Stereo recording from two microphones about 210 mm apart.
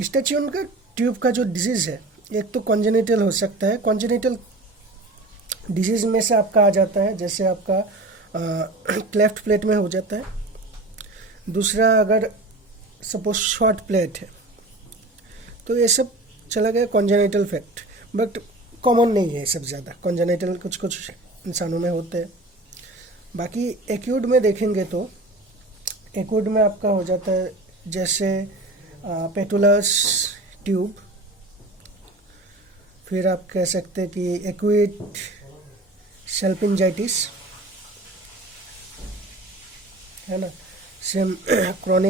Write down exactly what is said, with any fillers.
पिस्ताचियन का ट्यूब का जो डिजीज़ है, एक तो कॉन्जेनिटल हो सकता है। कॉन्जेनिटल डिजीज़ में से आपका आ जाता है, जैसे आपका क्लेफ्ट प्लेट में हो जाता है। दूसरा, अगर सपोज शॉर्ट प्लेट है, तो ये सब चला गया कॉन्जेनिटल फैक्ट, बट कॉमन नहीं है ये सब ज़्यादा। कॉन्जेनिटल कुछ कुछ इंसानों में होते हैं। बाकी एक्यूट में देखेंगे तो एक्यूट में आपका हो जाता है जैसे पेटुलस ट्यूब, फिर आप कह सकते हैं कि एक्यूट सेल्पिंजाइटिस है ना, सेम क्रोनिक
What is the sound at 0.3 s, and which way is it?
Speech, 70° right (ahead or behind).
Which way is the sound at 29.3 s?
60° right (ahead or behind).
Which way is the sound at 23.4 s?
35° right (ahead or behind).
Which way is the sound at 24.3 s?
35° right (ahead or behind).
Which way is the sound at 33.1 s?
40° right (ahead or behind).